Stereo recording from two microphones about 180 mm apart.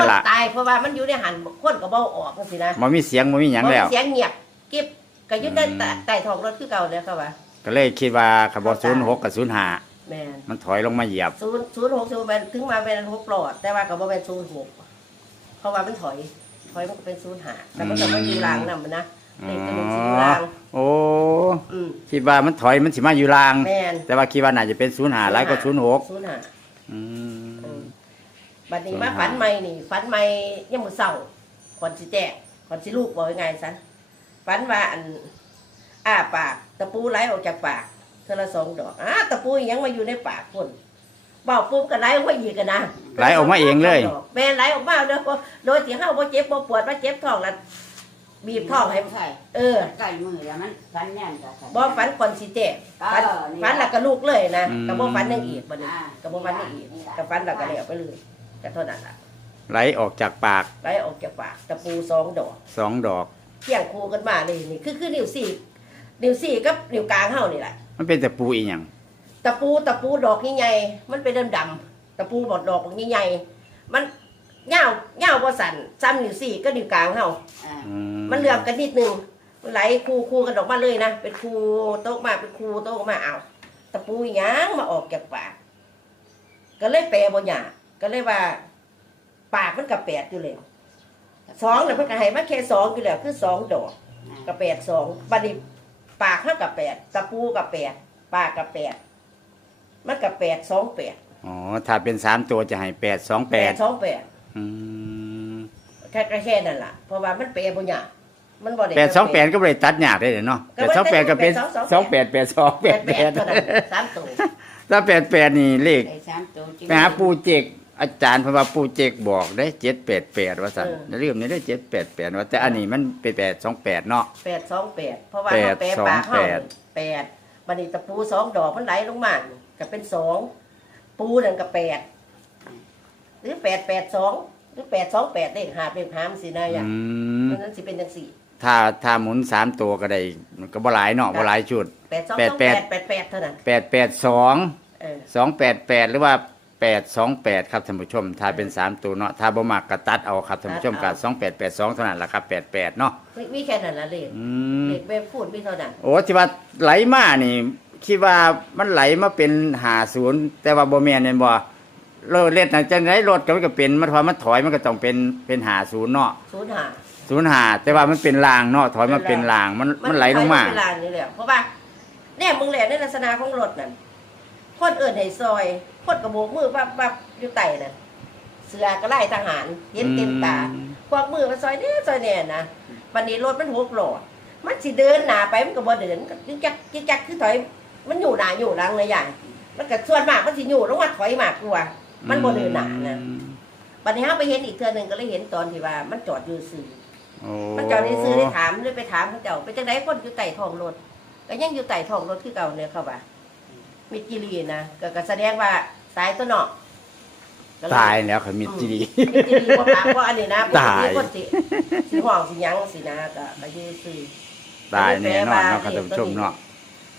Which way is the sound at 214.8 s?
5° right (ahead or behind).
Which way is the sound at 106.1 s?
5° left (ahead or behind).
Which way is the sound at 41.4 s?
5° left (ahead or behind).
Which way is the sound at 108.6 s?
Centre (ahead or behind).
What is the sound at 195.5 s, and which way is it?
Speech, 5° left (ahead or behind).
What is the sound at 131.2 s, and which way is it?
Speech, 5° left (ahead or behind).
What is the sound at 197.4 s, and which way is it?
Speech, centre (ahead or behind).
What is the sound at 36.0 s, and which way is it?
A woman's voice, 5° left (ahead or behind).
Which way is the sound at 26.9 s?
5° right (ahead or behind).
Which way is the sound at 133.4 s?
5° left (ahead or behind).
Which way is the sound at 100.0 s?
Centre (ahead or behind).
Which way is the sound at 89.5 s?
5° left (ahead or behind).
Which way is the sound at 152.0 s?
Centre (ahead or behind).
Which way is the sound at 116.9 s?
10° right (ahead or behind).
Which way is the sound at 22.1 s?
5° right (ahead or behind).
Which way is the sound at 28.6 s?
5° left (ahead or behind).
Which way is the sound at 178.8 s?
5° left (ahead or behind).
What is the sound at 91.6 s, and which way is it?
Speech, centre (ahead or behind).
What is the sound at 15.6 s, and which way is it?
A woman's voice, 5° left (ahead or behind).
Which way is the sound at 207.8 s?
10° left (ahead or behind).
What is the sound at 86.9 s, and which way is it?
Speech, centre (ahead or behind).